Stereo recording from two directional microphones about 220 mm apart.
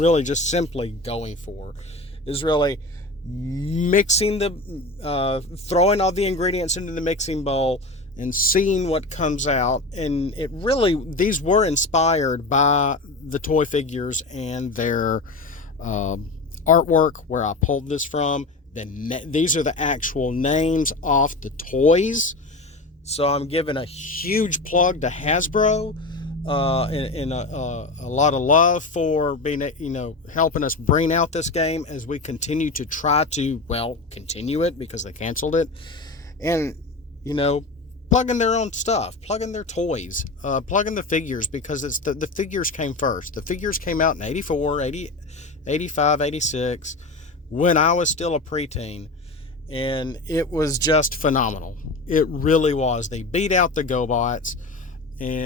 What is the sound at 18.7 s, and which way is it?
Speech, 35° left (ahead or behind).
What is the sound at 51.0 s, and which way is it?
Speech, 35° left (ahead or behind).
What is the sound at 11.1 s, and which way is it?
Speech, 35° left (ahead or behind).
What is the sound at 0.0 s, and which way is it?
Speech, 35° left (ahead or behind).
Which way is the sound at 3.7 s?
35° left (ahead or behind).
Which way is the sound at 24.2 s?
40° left (ahead or behind).